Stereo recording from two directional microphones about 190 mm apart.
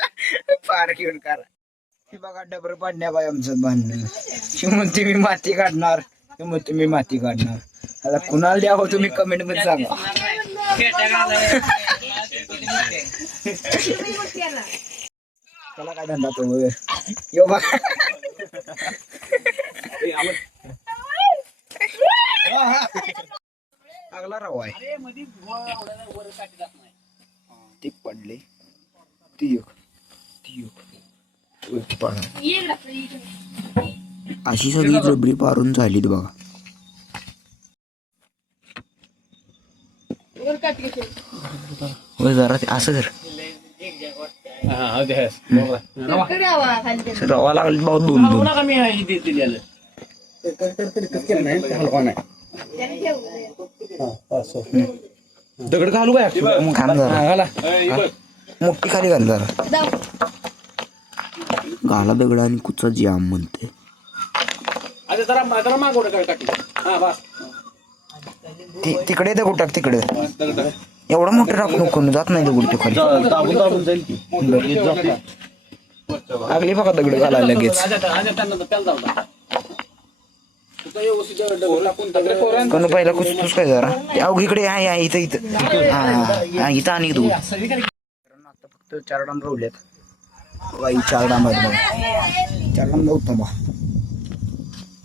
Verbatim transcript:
फार घेऊन करा. बघा डबर पाडण्या बाय आमचं बांधणं. म्हणते मी माती काढणार, म्हणते मी माती काढणार. आता कुणाला द्यावं तुम्ही कमेंट मध्ये सांगा. त्याला काय धंदा तो यो बघा. लागला राव आहे ती पडले ती ती अशी सगळी रबरी पारून झालीत बघा. जरा असं कर रवा लागली भाऊ दोन दोन दगड घालू काय मोठी खाली घाल जरा घाला दगड आणि कुचा जाम म्हणते. तिकडे दगड टाक तिकडे एवढं मोठं टाकू नको जात नाही दगड तो खाली लागली बघा दगड घाला लगेच. कोण पहिला कुसतुस काय जरा अवघीकडे आहे आहे इथं इथं हा इथं आणि तू आता फक्त चार डाम रवल्यात चार डाम आहेत चार डाम नव्हतं बा.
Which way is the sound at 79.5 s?
5° right (ahead or behind).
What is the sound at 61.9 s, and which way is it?
Speech, 30° left (ahead or behind).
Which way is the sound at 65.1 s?
45° left (ahead or behind).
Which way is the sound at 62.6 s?
10° left (ahead or behind).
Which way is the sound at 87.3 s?
30° left (ahead or behind).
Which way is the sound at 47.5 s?
5° right (ahead or behind).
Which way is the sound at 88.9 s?
10° right (ahead or behind).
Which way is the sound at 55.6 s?
50° right (ahead or behind).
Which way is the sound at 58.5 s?
25° right (ahead or behind).